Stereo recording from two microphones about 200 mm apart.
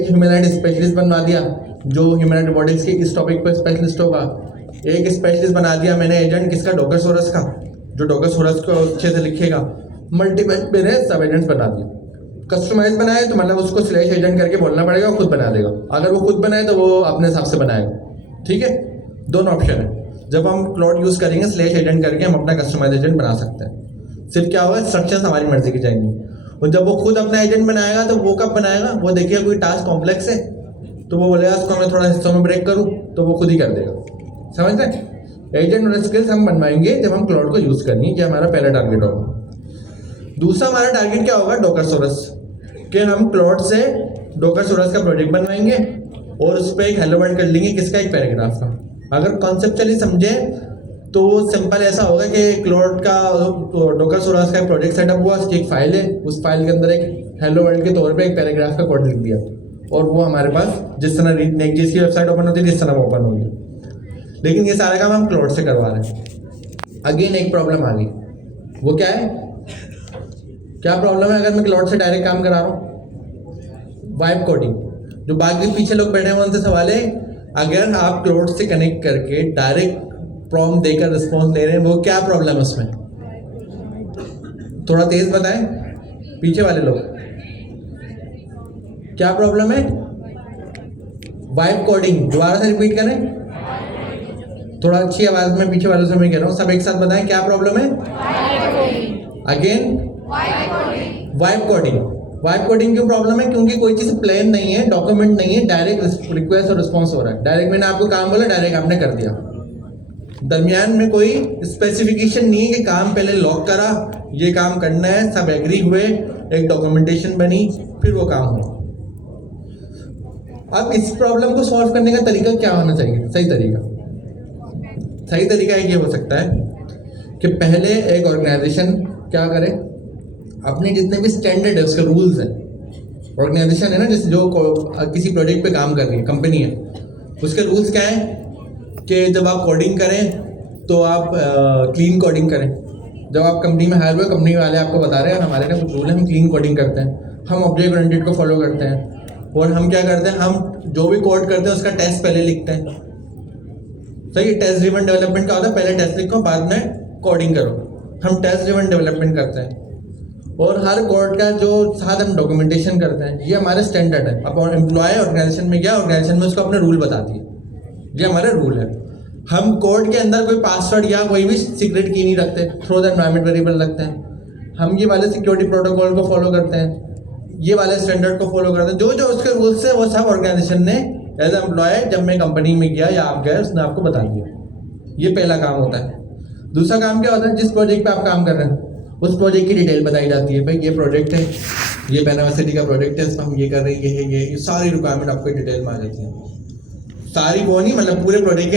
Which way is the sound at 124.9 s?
55° right (ahead or behind).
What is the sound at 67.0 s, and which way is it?
Speech, 60° right (ahead or behind).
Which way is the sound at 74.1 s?
60° right (ahead or behind).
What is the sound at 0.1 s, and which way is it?
A man's voice, 60° right (ahead or behind).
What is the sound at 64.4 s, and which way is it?
Speech, 60° right (ahead or behind).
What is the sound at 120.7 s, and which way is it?
A man's voice, 60° right (ahead or behind).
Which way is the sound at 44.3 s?
60° right (ahead or behind).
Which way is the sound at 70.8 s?
60° right (ahead or behind).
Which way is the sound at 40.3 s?
60° right (ahead or behind).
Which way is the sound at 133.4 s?
60° right (ahead or behind).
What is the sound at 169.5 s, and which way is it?
A man's voice, 60° right (ahead or behind).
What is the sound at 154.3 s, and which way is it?
A man's voice, 55° right (ahead or behind).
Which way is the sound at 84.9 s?
55° right (ahead or behind).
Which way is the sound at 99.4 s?
55° right (ahead or behind).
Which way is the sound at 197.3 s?
65° right (ahead or behind).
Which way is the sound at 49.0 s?
60° right (ahead or behind).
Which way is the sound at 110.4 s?
55° right (ahead or behind).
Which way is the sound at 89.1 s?
55° right (ahead or behind).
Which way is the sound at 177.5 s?
55° right (ahead or behind).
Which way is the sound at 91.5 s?
55° right (ahead or behind).